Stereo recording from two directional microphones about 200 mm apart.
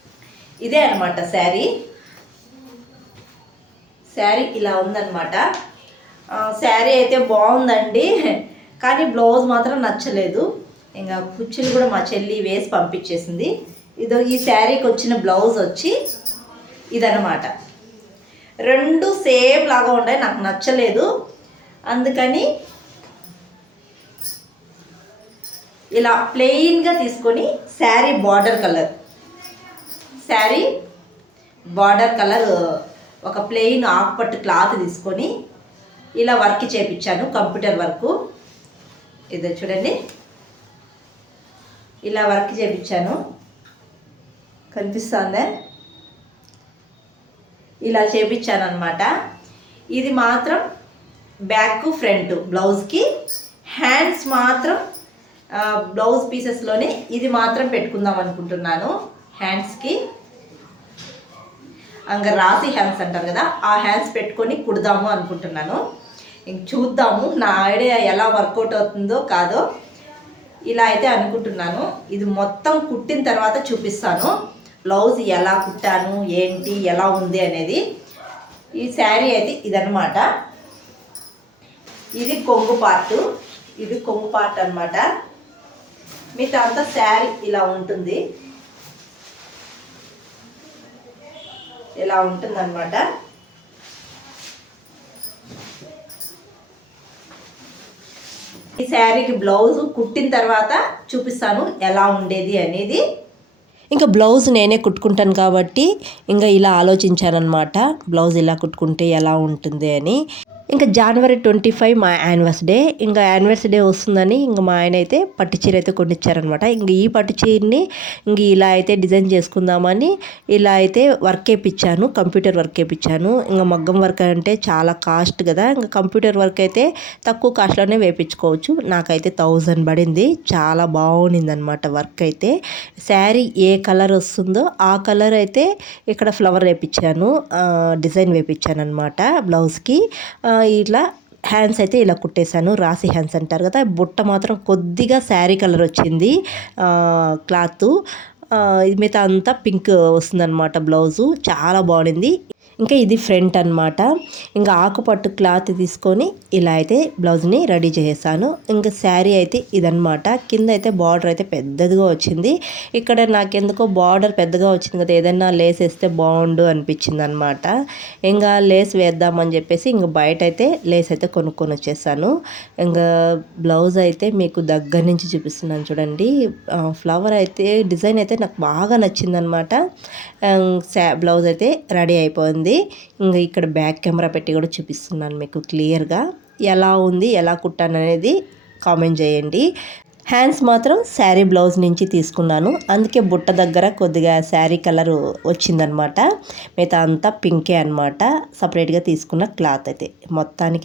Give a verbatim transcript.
ఇదే అనమాట శారీ. శారీ ఇలా ఉందన్నమాట. శారీ అయితే బాగుందండి, కానీ బ్లౌజ్ మాత్రం నచ్చలేదు. ఇంకా కుచ్చులు కూడా మా చెల్లి వేసి పంపించేసింది. ఇదో ఈ శారీకి వచ్చిన బ్లౌజ్ వచ్చి ఇదనమాట. రెండు సేమ్ లాగా ఉండే, నాకు నచ్చలేదు. అందుకని ఇలా ప్లెయిన్గా తీసుకొని sari border colour sari border colour ఒక ప్లెయిన్ ఆఫ్ పట్టు క్లాత్ తీసుకొని ఇలా వర్క్ చేయించాను, కంప్యూటర్ వర్క్. ఇదో చూడండి, ఇలా వర్క్ చేయించాను. కనిపిస్తుందా? ఇలా చేయించాను అనమాట. ఇది మాత్రం బ్యాక్ ఫ్రంట్ బ్లౌజ్కి, హ్యాండ్స్ మాత్రం బ్లౌజ్ పీసెస్లోనే ఇది మాత్రం పెట్టుకుందాం అనుకుంటున్నాను. హ్యాండ్స్కి అంగ రాసి హ్యాండ్స్ అంటారు కదా, ఆ హ్యాండ్స్ పెట్టుకొని కుడదాము అనుకుంటున్నాను. ఇంక చూద్దాము నా ఐడియా ఎలా వర్కౌట్ అవుతుందో కాదో. ఇలా అయితే అనుకుంటున్నాను. ఇది మొత్తం కుట్టిన తర్వాత చూపిస్తాను బ్లౌజ్ ఎలా కుట్టాను, ఏంటి, ఎలా ఉంది అనేది. ఈ శారీ అయితే ఇదనమాట. ఇది కొంగు పార్ట్, ఇది కొంగు పార్ట్ అనమాట. మిగతా అంతా శారీ ఇలా ఉంటుంది, ఇలా ఉంటుందన్నమాట. ఈ శారీకి బ్లౌజ్ కుట్టిన తర్వాత చూపిస్తాను ఎలా ఉండేది అనేది. ఇంకా బ్లౌజ్ నేనే కుట్టుకుంటాను కాబట్టి ఇంకా ఇలా ఆలోచించానమాట, బ్లౌజ్ ఇలా కుట్టుకుంటే ఎలా ఉంటుంది అని. ఇంకా జనవరి ట్వంటీ ఫైవ్ మా యానివర్సరీ, ఇంకా యానివర్సరీ వస్తుందని ఇంకా మా ఆయన అయితే పట్టు చీర అయితే కొనిచ్చారనమాట. ఇంక ఈ పట్టు చీరని ఇంక ఇలా అయితే డిజైన్ చేసుకుందామని ఇలా అయితే వర్క్ వేయించాను, కంప్యూటర్ వర్క్ వేయించాను. ఇంకా మగ్గం వర్క్ అంటే చాలా కాస్ట్ కదా, ఇంకా కంప్యూటర్ వర్క్ అయితే తక్కువ కాస్ట్లోనే వేయించుకోవచ్చు. నాకైతే థౌజండ్ పడింది, చాలా బాగుంది అనమాట వర్క్ అయితే. శారీ ఏ కలర్ వస్తుందో ఆ కలర్ అయితే ఇక్కడ ఫ్లవర్ వేయించాను, డిజైన్ వేయించాను అనమాట బ్లౌజ్కి. ఇట్లా హ్యాండ్స్ అయితే ఇలా కుట్టేశాను, రాసి హ్యాండ్స్ అంటారు కదా. బుట్ట మాత్రం కొద్దిగా శారీ కలర్ వచ్చింది క్లాత్, మిగతా అంతా పింక్ వస్తుందన్నమాట బ్లౌజు. చాలా బాగుంది. ఇంకా ఇది ఫ్రంట్ అనమాట. ఇంకా ఆకుపట్టు క్లాత్ తీసుకొని ఇలా అయితే బ్లౌజ్ని రెడీ చేసేసాను. ఇంకా శారీ అయితే ఇదనమాట. కింద అయితే బార్డర్ అయితే పెద్దదిగా వచ్చింది. ఇక్కడ నాకెందుకో బార్డర్ పెద్దగా వచ్చింది కదా, ఏదైనా లేస్ వేస్తే బాగుండు అనిపించింది అనమాట. ఇంకా లేస్ వేద్దామని చెప్పేసి ఇంకా బయట అయితే లేస్ అయితే కొనుక్కొని వచ్చేసాను. ఇంకా బ్లౌజ్ అయితే మీకు దగ్గర నుంచి చూపిస్తున్నాను చూడండి. ఫ్లవర్ అయితే డిజైన్ అయితే నాకు బాగా నచ్చిందనమాట. బ్లౌజ్ అయితే రెడీ అయిపోయింది. ఇంకా ఇక్కడ బ్యాక్ కెమెరా పెట్టి కూడా చూపిస్తున్నాను మీకు క్లియర్గా ఎలా ఉంది, ఎలా కుట్టాను అనేది కామెంట్ చేయండి. హ్యాండ్స్ మాత్రం శారీ బ్లౌజ్ నుంచి తీసుకున్నాను, అందుకే బుట్ట దగ్గర కొద్దిగా శారీ కలర్ వచ్చిందనమాట. మిగతా అంతా పింకే అనమాట. సపరేట్గా తీసుకున్న క్లాత్ అయితే మొత్తానికి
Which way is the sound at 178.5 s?
40° right (ahead or behind).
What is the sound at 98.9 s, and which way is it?
A woman's voice, 5° left (ahead or behind).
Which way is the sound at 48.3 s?
Centre (ahead or behind).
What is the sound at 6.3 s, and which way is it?
A woman's voice, centre (ahead or behind).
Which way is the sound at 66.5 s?
Centre (ahead or behind).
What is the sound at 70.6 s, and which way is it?
A woman's voice, centre (ahead or behind).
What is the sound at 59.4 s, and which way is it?
A woman's voice, centre (ahead or behind).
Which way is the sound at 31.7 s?
Centre (ahead or behind).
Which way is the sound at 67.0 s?
Centre (ahead or behind).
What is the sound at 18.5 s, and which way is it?
A woman's voice, centre (ahead or behind).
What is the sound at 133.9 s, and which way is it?
Speech, 40° right (ahead or behind).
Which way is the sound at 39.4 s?
Centre (ahead or behind).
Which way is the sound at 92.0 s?
Centre (ahead or behind).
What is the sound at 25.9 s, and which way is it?
A woman's voice, centre (ahead or behind).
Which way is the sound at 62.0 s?
Centre (ahead or behind).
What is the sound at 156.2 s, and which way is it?
A woman's voice, 40° right (ahead or behind).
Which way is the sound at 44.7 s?
15° right (ahead or behind).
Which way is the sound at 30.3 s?
Centre (ahead or behind).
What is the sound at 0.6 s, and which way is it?
A woman's voice, centre (ahead or behind).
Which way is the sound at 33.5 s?
Centre (ahead or behind).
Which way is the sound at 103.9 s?
30° right (ahead or behind).